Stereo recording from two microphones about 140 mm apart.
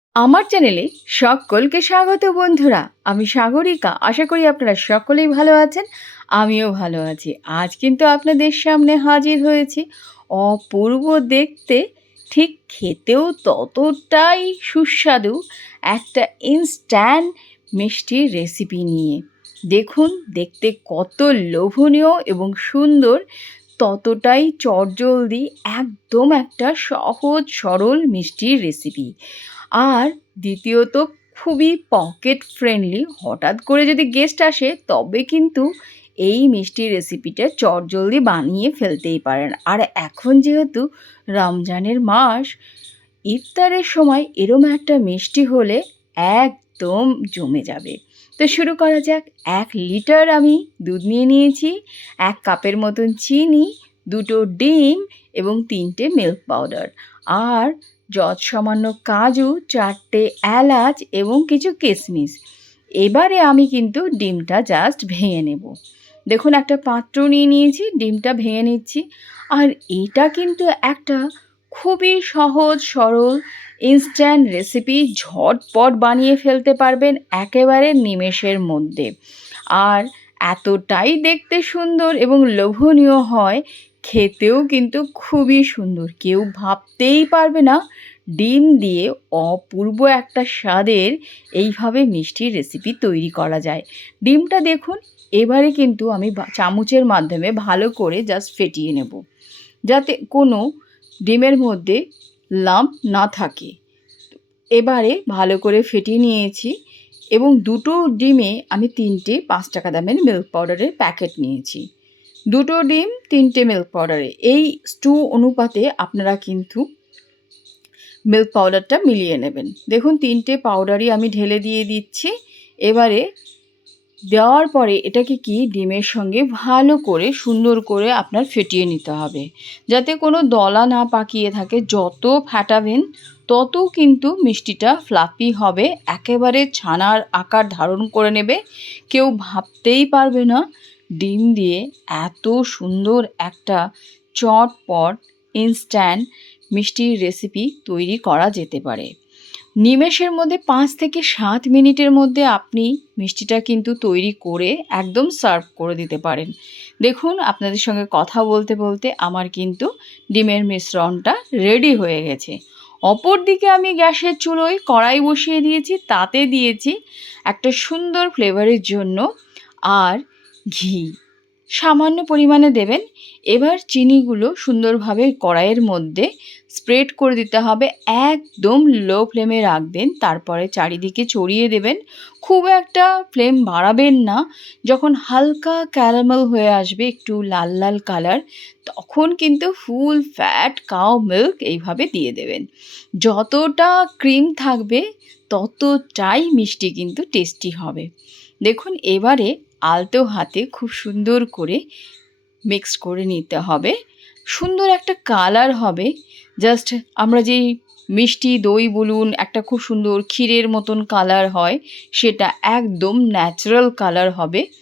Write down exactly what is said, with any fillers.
আমার চ্যানেলে সকলকে স্বাগত বন্ধুরা। আমি সাগরিকা। আশা করি আপনারা সকলেই ভালো আছেন, আমিও ভালো আছি। আজ কিন্তু আপনাদের সামনে হাজির হয়েছি অপূর্ব দেখতে, ঠিক খেতেও ততটাই সুস্বাদু একটা ইনস্ট্যান্ট মিষ্টির রেসিপি নিয়ে। দেখুন, দেখতে কত লোভনীয় এবং সুন্দর, ততটাই চটজলদি, একদম একটা সহজ সরল মিষ্টির রেসিপি। আর দ্বিতীয়ত খুবই পকেট ফ্রেন্ডলি। হঠাৎ করে যদি গেস্ট আসে তবে কিন্তু এই মিষ্টি রেসিপিটা চটজলদি বানিয়ে ফেলতেই পারেন। আর এখন যেহেতু রমজানের মাস, ইফতারের সময় এরম একটা মিষ্টি হলে একদম জমে যাবে। তো শুরু করা যাক। এক লিটার আমি দুধ নিয়ে নিয়েছি, এক কাপের মতন চিনি, দুটো ডিম এবং তিনটে মিল্ক পাউডার, আর যত সামান্য কাজু, চারটে এলাচ এবং কিছু কিশমিশ। এবারে আমি কিন্তু ডিমটা জাস্ট ভেঙে নেব। দেখুন, একটা পাত্র নিয়ে নিয়েছি, ডিমটা ভেঙে নিচ্ছি। আর এটা কিন্তু একটা খুবই সহজ সরল ইনস্ট্যান্ট রেসিপি, ঝটপট বানিয়ে ফেলতে পারবেন একেবারে নিমেষের মধ্যে। আর এতটাই দেখতে সুন্দর এবং লোভনীয় হয়, খেতেও কিন্তু খুবই সুন্দর। কেউ ভাবতেই পারবে না ডিম দিয়ে অপূর্ব একটা স্বাদের এইভাবে মিষ্টির রেসিপি তৈরি করা যায়। ডিমটা দেখুন, এবারে কিন্তু আমি চামচের মাধ্যমে ভালো করে জাস্ট ফেটিয়ে নেব, যাতে কোনো ডিমের মধ্যে লাম্প না থাকে। এবারে ভালো করে ফেটিয়ে নিয়েছি এবং দুটো ডিমে আমি তিনটে পাঁচ টাকা দামের মিল্ক পাউডারের প্যাকেট নিয়েছি। দুটো ডিম, তিনটে মিল্ক পাউডারে, এই স্টু অনুপাতে আপনারা কিন্তু মিল্ক পাউডারটা মিলিয়ে নেবেন। দেখুন, তিনটে পাউডারই আমি ঢেলে দিয়ে দিচ্ছি। এবারে দেওয়ার পরে এটাকে কি ডিমের সঙ্গে ভালো করে সুন্দর করে আপনার ফেটিয়ে নিতে হবে, যাতে কোনো দলা না পাকিয়ে থাকে। যত ফাটাবেন তত কিন্তু মিষ্টিটা ফ্লাফি হবে, একেবারে ছানার আকার ধারণ করে নেবে। কেউ ভাবতেই পারবে না ডিম দিয়ে এত সুন্দর একটা চটপট ইনস্ট্যান্ট মিষ্টির রেসিপি তৈরি করা যেতে পারে। নিমেষের মধ্যে পাঁচ থেকে সাত মিনিটের মধ্যে আপনি মিষ্টিটা কিন্তু তৈরি করে একদম সার্ভ করে দিতে পারেন। দেখুন, আপনাদের সঙ্গে কথা বলতে বলতে আমার কিন্তু ডিমের মিশ্রণটা রেডি হয়ে গেছে। অপর দিকে আমি গ্যাসের চুলোয় কড়াই বসিয়ে দিয়েছি, তাতে দিয়েছি একটা সুন্দর ফ্লেভারের জন্য আর ঘি সামান্য পরিমাণে দেবেন। এবার চিনিগুলো সুন্দরভাবে কড়াইয়ের মধ্যে স্প্রেড করে দিতে হবে, একদম লো ফ্লেমে রাখবেন, তারপরে চারিদিকে ছড়িয়ে দেবেন। খুব একটা ফ্লেম বাড়াবেন না। যখন হালকা ক্যারামেল হয়ে আসবে, একটু লাল লাল কালার, তখন কিন্তু ফুল ফ্যাট কাউ মিল্ক এইভাবে দিয়ে দেবেন। যতটা ক্রিম থাকবে ততটাই মিষ্টি কিন্তু টেস্টি হবে। দেখুন, এবারে আলতো হাতে খুব সুন্দর করে মিক্স করে নিতে হবে। সুন্দর একটা কালার হবে। জাস্ট আমরা যেই মিষ্টি দই বলুন, একটা খুব সুন্দর ক্ষীরের মতন কালার হয়, সেটা একদম ন্যাচারাল কালার হবে।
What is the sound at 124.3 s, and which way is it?
Speech, 15° left (ahead or behind).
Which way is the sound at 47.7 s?
15° left (ahead or behind).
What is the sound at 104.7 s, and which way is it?
Speech, 20° left (ahead or behind).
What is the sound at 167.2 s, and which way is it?
Speech, 10° left (ahead or behind).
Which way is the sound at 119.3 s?
20° left (ahead or behind).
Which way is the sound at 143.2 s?
5° left (ahead or behind).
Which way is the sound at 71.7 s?
10° left (ahead or behind).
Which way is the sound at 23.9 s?
15° left (ahead or behind).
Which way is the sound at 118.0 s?
20° left (ahead or behind).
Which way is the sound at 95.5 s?
15° left (ahead or behind).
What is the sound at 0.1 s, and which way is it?
Speech, 10° left (ahead or behind).